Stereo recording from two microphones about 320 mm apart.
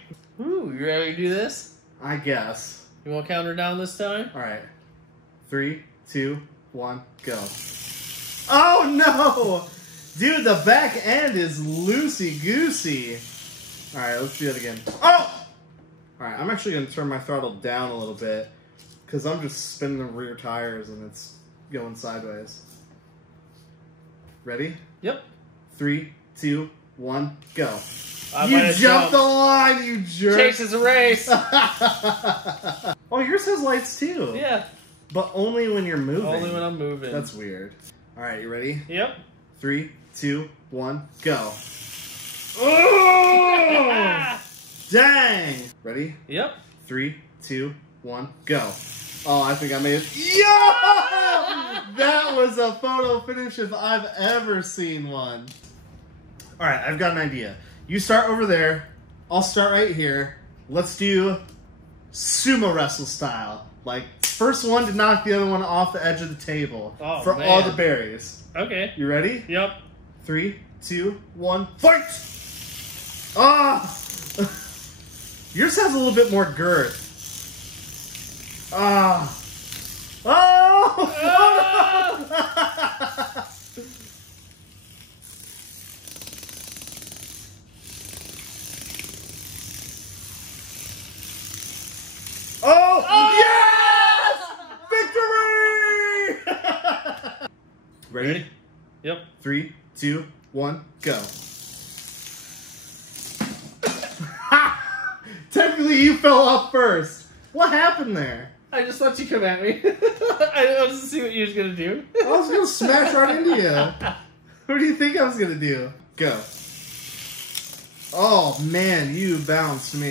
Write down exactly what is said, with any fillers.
Ooh, you ready to do this? I guess. You want to count her down this time? Alright. Three, two, one, go. Oh no! Dude, the back end is loosey-goosey. Alright, let's do it again. Oh! Alright, I'm actually going to turn my throttle down a little bit because I'm just spinning the rear tires and it's going sideways. Ready? Yep. Three, two, one, go. I you jumped jump. the line, you jerk. Chase is a race. Oh, yours has lights too. Yeah. But only when you're moving. Only when I'm moving. That's weird. Alright, you ready? Yep. Three, two, one, go. Oh! Dang! Ready? Yep. Three, two, one, go. Oh, I think I made it. Yo! That was a photo finish if I've ever seen one. Alright, I've got an idea. You start over there. I'll start right here. Let's do sumo wrestle style. Like, first one to knock the other one off the edge of the table. Oh, for man. all the berries. Okay. You ready? Yep. Three, two, one, fight! Ah! Yours has a little bit more girth. Ah! Oh! Ah! Oh! Oh! Yes! Victory! Ready? Ready? Yep. Three, two, one, go. Technically, you fell off first. What happened there? I just thought you come at me. I wanted to see what you was gonna do. I was gonna smash right into you. What do you think I was gonna do? Go. Oh man, you bounced me.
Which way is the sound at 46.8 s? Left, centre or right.
Centre.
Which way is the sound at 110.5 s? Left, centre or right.
Centre.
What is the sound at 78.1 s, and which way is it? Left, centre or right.
Snake, centre.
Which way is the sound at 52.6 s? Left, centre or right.
Centre.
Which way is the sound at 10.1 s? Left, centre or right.
Centre.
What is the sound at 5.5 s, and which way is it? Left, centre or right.
Speech, centre.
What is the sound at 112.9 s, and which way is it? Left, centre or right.
Speech, centre.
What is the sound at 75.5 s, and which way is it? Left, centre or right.
Speech, centre.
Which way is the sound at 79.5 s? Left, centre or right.
Centre.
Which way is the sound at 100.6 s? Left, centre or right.
Centre.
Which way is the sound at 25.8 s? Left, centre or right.
Centre.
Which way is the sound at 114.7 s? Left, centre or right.
Centre.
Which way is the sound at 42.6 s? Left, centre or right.
Centre.